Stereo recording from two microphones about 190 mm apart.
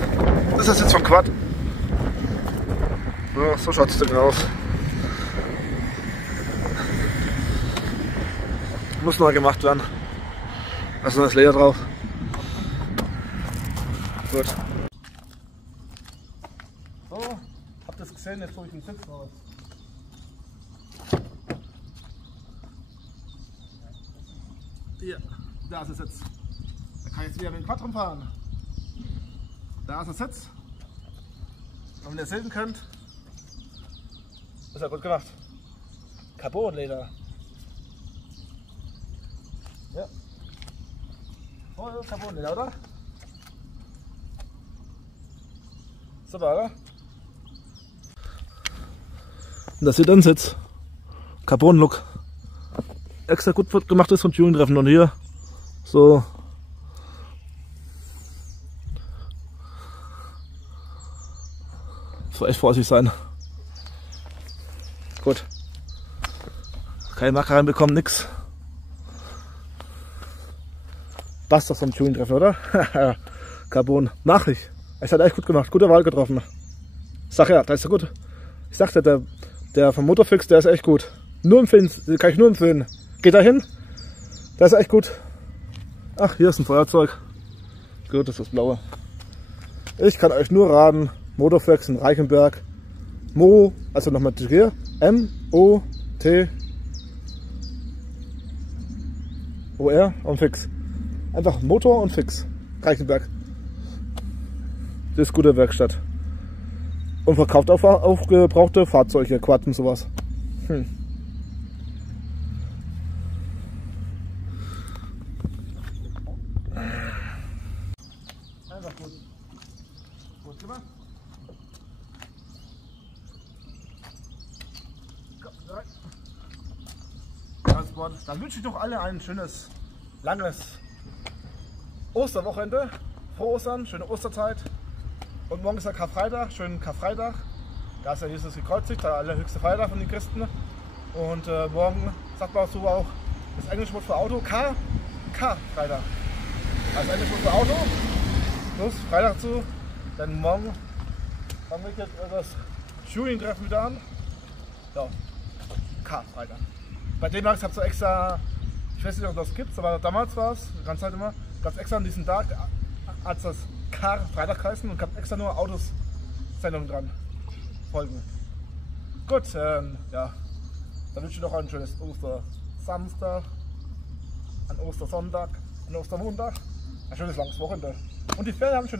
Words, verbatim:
Das ist das jetzt vom Quad. Ja, so schaut es dann aus. Muss noch gemacht werden. Also das Leder drauf. Gut. So, habt ihr es gesehen, jetzt hole ich den Sitz raus. Hier, da ist der Sitz. Da kann ich jetzt wieder mit dem Quad rumfahren. Da ist der Sitz. Und wenn ihr sehen könnt, ist ja gut gemacht. Carbonleder. Ja. Voll Carbonleder, oder? Super, oder? Und das hier dann Sitz. Carbon-Look. Extra gut gemacht ist von Tuning-Treffen. Und hier so soll echt vorsichtig sein. Gut. Keine Macke reinbekommen, nix. Passt doch vom Tuning-Treffen, oder? Carbon. Mach ich. Es hat echt gut gemacht. Gute Wahl getroffen. Sag ja, das ist ja gut. Ich sagte, der, der vom Motorfix, der ist echt gut. Nur empfehlen, kann ich nur empfehlen. Geht da hin. Das ist echt gut. Ach, hier ist ein Feuerzeug. Gut, das ist das blaue. Ich kann euch nur raten, Motorfix in Reichenberg. Mo, also nochmal hier. M O T O R und Fix. Einfach Motor und Fix. Reichenberg. Das ist gute Werkstatt. Und verkauft auch aufgebrauchte Fahrzeuge, Quad und sowas. Hm. Einfach gut. Gut gemacht. Dann wünsche ich doch alle ein schönes, langes Osterwochenende. Frohe Ostern, schöne Osterzeit. Und morgen ist ja Karfreitag, schönen Karfreitag. Da ist ja Jesus gekreuzigt, der allerhöchste Feiertag von den Christen. Und äh, morgen sagt man so auch das englische Wort für Auto, K, K-Freitag. Also das englische Wort für Auto, plus Freitag zu, denn morgen fangen wir jetzt das Tuning-Treffen wieder an. Ja, K-Freitag. Bei dem Tag habt ihr extra, ich weiß nicht, ob das gibt, aber damals war es, die ganze Zeit immer, gab es extra an diesem Tag, als das Kar-Freitag heißen und gab extra nur Autos Sendung dran. Folgen. Gut, ähm, ja. Dann wünsche ich noch ein schönes Ostersamstag, ein Ostersonntag, ein Ostermontag, ein schönes langes Wochenende. Und die Ferien haben schon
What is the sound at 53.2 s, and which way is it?
Speech, 15° left (ahead or behind).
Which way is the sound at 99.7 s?
15° left (ahead or behind).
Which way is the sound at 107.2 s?
10° left (ahead or behind).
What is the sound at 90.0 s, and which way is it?
Speech, 15° left (ahead or behind).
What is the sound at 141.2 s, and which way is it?
Speech, centre (ahead or behind).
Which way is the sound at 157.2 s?
5° left (ahead or behind).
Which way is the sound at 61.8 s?
30° left (ahead or behind).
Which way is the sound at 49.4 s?
15° left (ahead or behind).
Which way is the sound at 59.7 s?
5° left (ahead or behind).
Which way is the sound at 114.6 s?
60° left (ahead or behind).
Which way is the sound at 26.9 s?
20° left (ahead or behind).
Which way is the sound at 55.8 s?
20° left (ahead or behind).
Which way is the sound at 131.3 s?
10° left (ahead or behind).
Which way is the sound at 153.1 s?
Centre (ahead or behind).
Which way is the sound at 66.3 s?
15° left (ahead or behind).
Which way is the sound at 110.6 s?
15° left (ahead or behind).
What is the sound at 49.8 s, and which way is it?
Speech, 30° left (ahead or behind).